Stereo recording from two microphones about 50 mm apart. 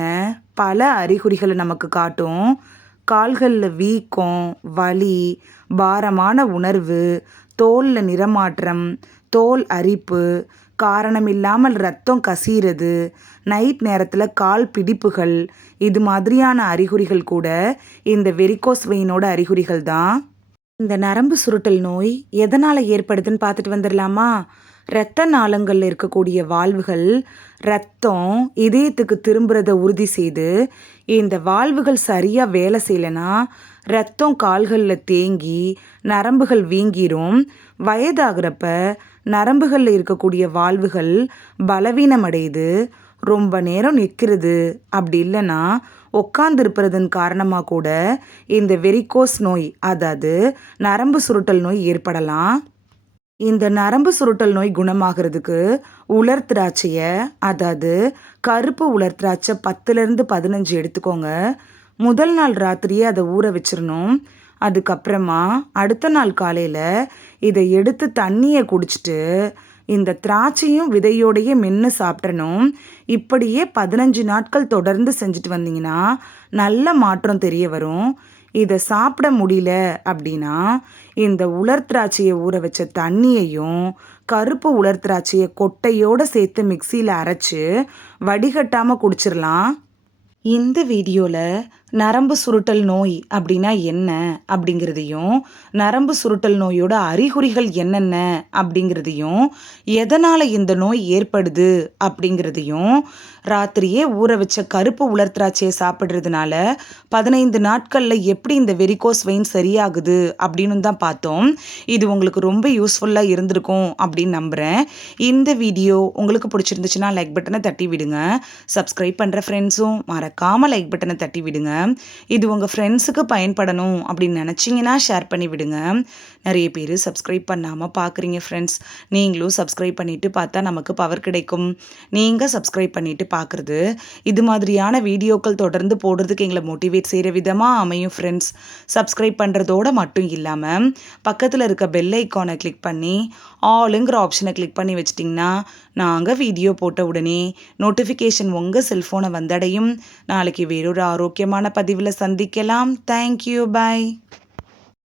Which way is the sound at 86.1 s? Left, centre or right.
Right.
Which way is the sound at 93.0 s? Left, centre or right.
Right.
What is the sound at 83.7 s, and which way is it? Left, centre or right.
Speech, right.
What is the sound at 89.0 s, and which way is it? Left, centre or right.
Speech, right.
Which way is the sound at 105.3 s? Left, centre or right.
Centre.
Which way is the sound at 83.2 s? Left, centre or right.
Right.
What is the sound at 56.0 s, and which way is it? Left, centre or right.
Speech, right.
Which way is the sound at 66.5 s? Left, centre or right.
Right.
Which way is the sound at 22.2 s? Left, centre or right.
Right.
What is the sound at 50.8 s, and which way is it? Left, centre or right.
Speech, right.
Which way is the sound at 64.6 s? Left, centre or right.
Right.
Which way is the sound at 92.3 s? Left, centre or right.
Centre.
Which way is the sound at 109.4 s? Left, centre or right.
Centre.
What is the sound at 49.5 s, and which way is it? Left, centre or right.
Speech, right.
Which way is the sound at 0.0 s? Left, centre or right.
Right.